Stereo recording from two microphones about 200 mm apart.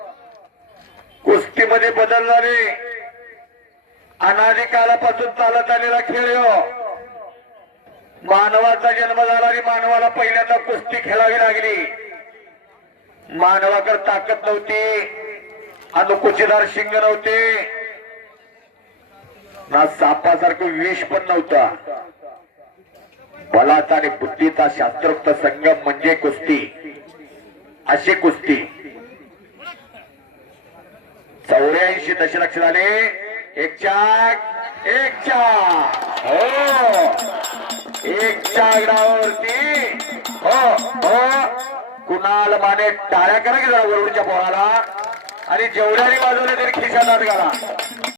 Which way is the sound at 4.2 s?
40° right (ahead or behind).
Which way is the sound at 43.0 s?
35° right (ahead or behind).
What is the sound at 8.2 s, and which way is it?
A man's voice, 40° right (ahead or behind).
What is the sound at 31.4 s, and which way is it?
A man's voice, 35° right (ahead or behind).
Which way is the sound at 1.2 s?
40° right (ahead or behind).